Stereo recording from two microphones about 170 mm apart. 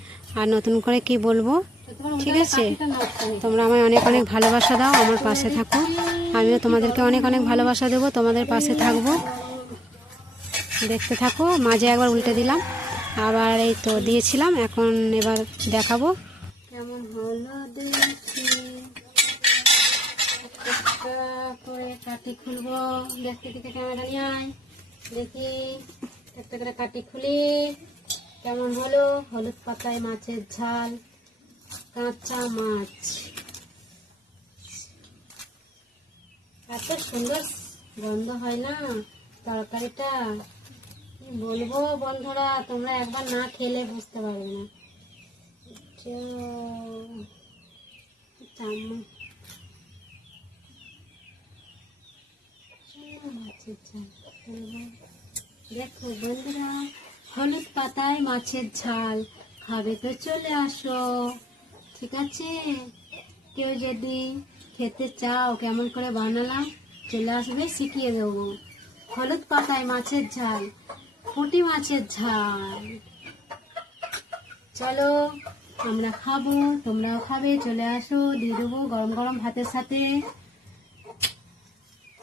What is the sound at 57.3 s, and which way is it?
Speech, 30° left (ahead or behind).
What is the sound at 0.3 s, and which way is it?
Speech, 5° right (ahead or behind).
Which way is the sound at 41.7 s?
25° left (ahead or behind).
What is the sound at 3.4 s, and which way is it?
Speech, 10° right (ahead or behind).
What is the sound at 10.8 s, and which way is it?
Speech, 10° right (ahead or behind).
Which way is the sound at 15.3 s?
10° right (ahead or behind).